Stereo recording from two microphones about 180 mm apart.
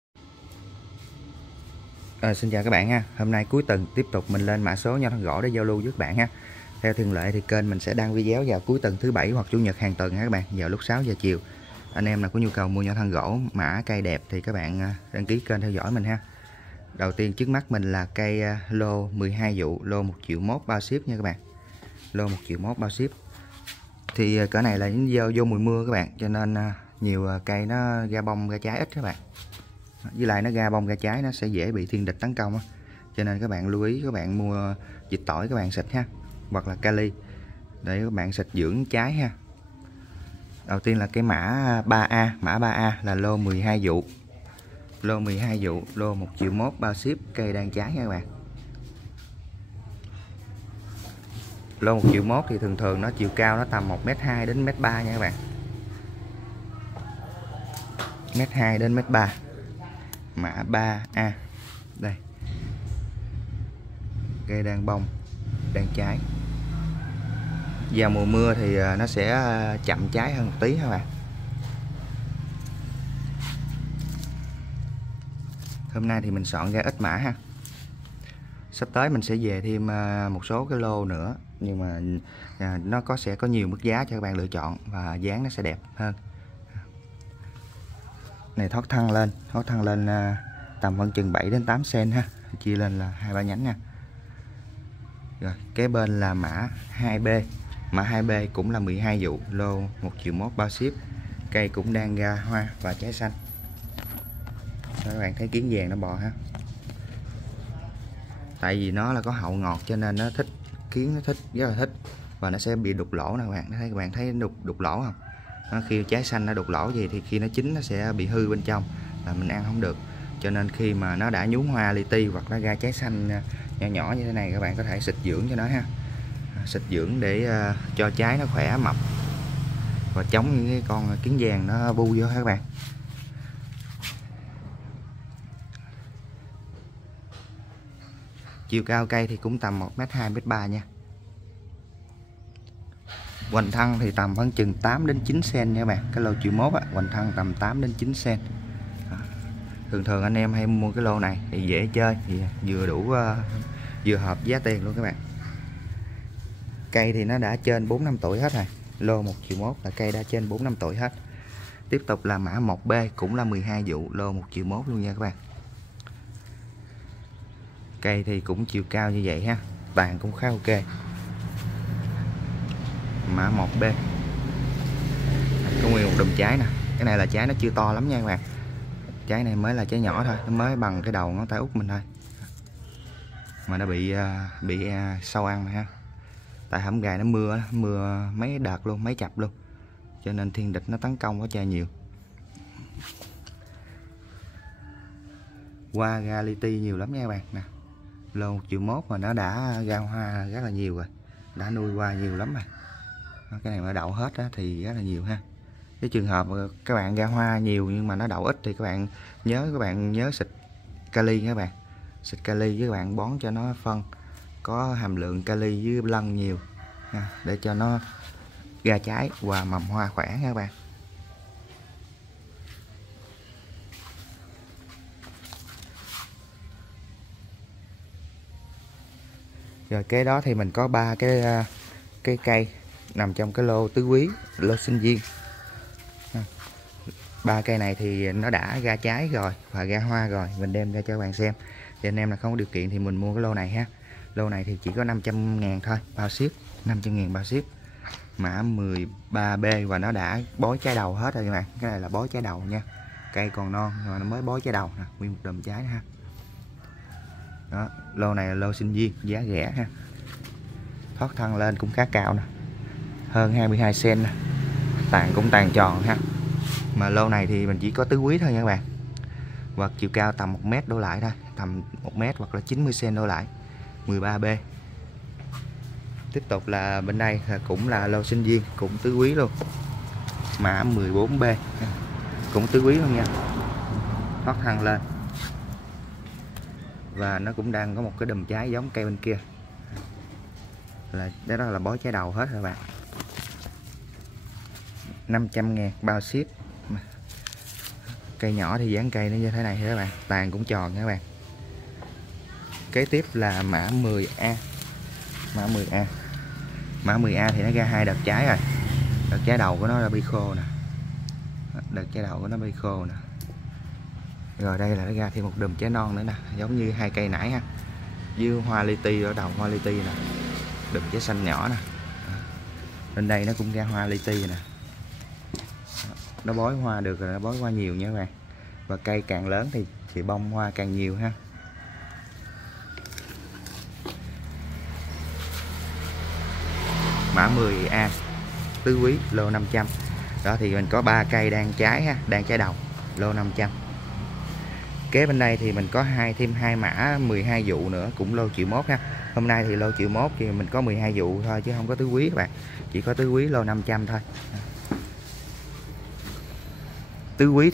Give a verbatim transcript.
À, xin chào các bạn ha. Hôm nay cuối tuần tiếp tục mình lên mã số nho thân gỗ để giao lưu với các bạn ha. Theo thường lệ thì kênh mình sẽ đăng video vào cuối tuần thứ bảy hoặc chủ nhật hàng tuần ha các bạn, vào lúc sáu giờ chiều. Anh em nào có nhu cầu mua nho thân gỗ mã cây đẹp thì các bạn đăng ký kênh theo dõi mình ha. Đầu tiên trước mắt mình là cây lô mười hai dụ, lô một triệu mốt bao ship nha các bạn. Lô một triệu mốt bao ship. Thì cỡ này là những vô, vô mùa mưa các bạn, cho nên nhiều cây nó ra bông ra trái ít các bạn. Với lại nó ra bông ra trái nó sẽ dễ bị thiên địch tấn công á. Cho nên các bạn lưu ý các bạn mua vịt tỏi các bạn xịt ha, hoặc là kali để các bạn xịt dưỡng trái ha. Đầu tiên là cái mã ba A, mã ba A là lô mười hai dụ. Lô mười hai dụ, lô một triệu mốt bao ship, cây đang trái nha các bạn. Lô một triệu mốt thì thường thường nó chiều cao nó tầm một mét hai đến một mét ba nha các bạn. một mét hai đến một mét ba. Mã ba A. Đây. Cây đang bông, đang trái. Vào mùa mưa thì nó sẽ chậm trái hơn một tí các bạn. Hôm nay thì mình soạn ra ít mã ha. Sắp tới mình sẽ về thêm một số cái lô nữa, nhưng mà nó có sẽ có nhiều mức giá cho các bạn lựa chọn và dáng nó sẽ đẹp hơn. Này thoát thân lên, thoát thân lên tầm khoảng chừng bảy đến tám xăng-ti-mét ha, chia lên là hai ba nhánh nha. Rồi, kế bên là mã hai B. Mã hai B cũng là mười hai dụ, lô một triệu mốt bao ship. Cây cũng đang ra hoa và trái xanh. Các bạn thấy kiến vàng nó bò ha. Tại vì nó là có hậu ngọt cho nên nó thích, kiến nó thích, rất là thích. Và nó sẽ bị đục lỗ nè các bạn. Thấy các bạn thấy đục đục lỗ không? Nó khi trái xanh nó đục lỗ gì thì khi nó chín nó sẽ bị hư bên trong, là mình ăn không được. Cho nên khi mà nó đã nhú hoa li ti hoặc nó ra trái xanh nhỏ nhỏ như thế này, các bạn có thể xịt dưỡng cho nó ha. Xịt dưỡng để uh, cho trái nó khỏe mập và chống những cái con kiến vàng nó bu vô các bạn. Chiều cao cây thì cũng tầm một mét hai, một mét ba nha. Hoành thân thì tầm khoảng chừng tám đến chín xăng-ti-mét nha các bạn. Cái lô triệu mốt á, hoành thân tầm tám đến chín xăng-ti-mét. Thường thường anh em hay mua cái lô này thì dễ chơi, thì vừa đủ uh, vừa hợp giá tiền luôn các bạn. Cây thì nó đã trên bốn năm tuổi hết rồi. Lô một triệu mốt là cây đã trên bốn năm tuổi hết. Tiếp tục là mã một B cũng là mười hai dụ, lô một triệu mốt luôn nha các bạn. Cây thì cũng chiều cao như vậy ha, tàn cũng khá ok. Mã một B có nguyên một đùm trái nè. Cái này là trái nó chưa to lắm nha các bạn. Trái này mới là trái nhỏ thôi, nó mới bằng cái đầu ngón tay út mình thôi, mà nó bị bị sâu ăn ha. Tại hổm gài nó mưa mưa mấy đợt luôn, mấy chập luôn, cho nên thiên địch nó tấn công quá trời nhiều. hoa ra li ti nhiều lắm nha các bạn nè. Lô một triệu mốt mà nó đã ra hoa rất là nhiều rồi, đã nuôi hoa nhiều lắm rồi. Cái này mà đậu hết á, thì rất là nhiều ha. Cái trường hợp mà các bạn ra hoa nhiều nhưng mà nó đậu ít thì các bạn nhớ các bạn nhớ xịt kali nha các bạn. Xịt kali với các bạn bón cho nó phân có hàm lượng kali với lân nhiều ha, để cho nó ra trái và mầm hoa khỏe nha các bạn. Rồi cái đó thì mình có ba cái cái cây nằm trong cái lô tứ quý, lô sinh viên. Ba cây này thì nó đã ra trái rồi và ra hoa rồi, mình đem ra cho các bạn xem. Thì anh em là không có điều kiện thì mình mua cái lô này ha. Lô này thì chỉ có năm trăm ngàn thôi, bao ship, năm trăm ngàn bao ship. Mã mười ba B và nó đã bói trái đầu hết rồi các bạn. Cái này là bói trái đầu nha. Cây còn non rồi nó mới bói trái đầu nè, nguyên một đùm trái ha. Đó, lô này là lô sinh viên, giá rẻ ha. Thoát thân lên cũng khá cao nè, hơn hai mươi hai xăng-ti-mét nè. Tàn cũng tàn tròn ha. Mà lô này thì mình chỉ có tứ quý thôi nha các bạn. Và chiều cao tầm một mét đổ lại thôi, tầm một mét hoặc là chín mươi xăng-ti-mét đổ lại. mười ba B. Tiếp tục là bên đây là cũng là lô sinh viên, cũng tứ quý luôn. Mã mười bốn B. Cũng tứ quý luôn nha. Thoát thân lên. Và nó cũng đang có một cái đùm trái giống cây bên kia. Là đó là bó trái đầu hết rồi các bạn. năm trăm ngàn bao ship. Cây nhỏ thì dáng cây nó như thế này các bạn, tàn cũng tròn nha các bạn. Kế tiếp là mã mười A. Mã mười A. Mã mười A thì nó ra hai đợt trái rồi. Đợt trái đầu của nó là bị khô nè. Đợt trái đầu của nó bị khô nè. Rồi đây là nó ra thêm một đùm trái non nữa nè, giống như hai cây nãy ha. Với hoa li ti ở đầu hoa li ti nè. Đùm trái xanh nhỏ nè. Bên đây nó cũng ra hoa li ti nè. Nó bói hoa được rồi, nó bói hoa nhiều nha các bạn. Và cây càng lớn thì thì bông hoa càng nhiều ha. Mã mười A tứ quý, lô năm trăm. Đó thì mình có ba cây đang trái ha, đang trái đầu, lô năm trăm. Kế bên đây thì mình có hai thêm hai mã mười hai vụ nữa, cũng lô triệu mốt ha. Hôm nay thì lô triệu mốt thì mình có mười hai vụ thôi chứ không có tứ quý các bạn. Chỉ có tứ quý lô năm trăm thôi. Tứ quý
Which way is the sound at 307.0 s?
10° left (ahead or behind).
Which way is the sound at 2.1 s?
10° left (ahead or behind).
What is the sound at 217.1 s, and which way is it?
Speech, 20° left (ahead or behind).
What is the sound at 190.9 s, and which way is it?
Speech, 5° left (ahead or behind).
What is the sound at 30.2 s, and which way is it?
Speech, 10° left (ahead or behind).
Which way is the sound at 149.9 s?
5° left (ahead or behind).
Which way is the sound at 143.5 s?
Centre (ahead or behind).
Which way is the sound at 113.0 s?
5° left (ahead or behind).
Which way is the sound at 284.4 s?
10° left (ahead or behind).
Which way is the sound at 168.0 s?
10° left (ahead or behind).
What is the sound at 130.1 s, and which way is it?
Speech, centre (ahead or behind).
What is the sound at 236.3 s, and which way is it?
Speech, 15° left (ahead or behind).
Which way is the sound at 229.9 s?
15° left (ahead or behind).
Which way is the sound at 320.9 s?
Centre (ahead or behind).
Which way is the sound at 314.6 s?
15° left (ahead or behind).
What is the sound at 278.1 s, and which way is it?
Speech, 20° left (ahead or behind).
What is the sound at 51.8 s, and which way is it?
Speech, 10° left (ahead or behind).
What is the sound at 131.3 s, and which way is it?
Speech, 10° left (ahead or behind).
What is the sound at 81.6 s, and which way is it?
Speech, 35° left (ahead or behind).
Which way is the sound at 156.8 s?
15° left (ahead or behind).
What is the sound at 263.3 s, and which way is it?
Speech, 10° left (ahead or behind).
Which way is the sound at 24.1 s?
10° left (ahead or behind).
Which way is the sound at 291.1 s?
20° left (ahead or behind).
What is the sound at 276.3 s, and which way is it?
Speech, 5° left (ahead or behind).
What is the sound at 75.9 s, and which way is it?
Speech, 5° left (ahead or behind).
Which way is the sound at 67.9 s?
5° right (ahead or behind).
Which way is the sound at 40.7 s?
10° left (ahead or behind).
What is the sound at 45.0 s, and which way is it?
Speech, 5° left (ahead or behind).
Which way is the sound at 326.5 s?
10° left (ahead or behind).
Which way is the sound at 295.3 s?
10° left (ahead or behind).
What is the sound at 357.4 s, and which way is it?
Speech, 10° left (ahead or behind).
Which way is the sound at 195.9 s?
5° left (ahead or behind).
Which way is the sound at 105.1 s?
15° right (ahead or behind).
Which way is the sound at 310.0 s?
Centre (ahead or behind).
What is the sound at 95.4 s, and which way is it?
Speech, 5° left (ahead or behind).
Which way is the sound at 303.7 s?
25° left (ahead or behind).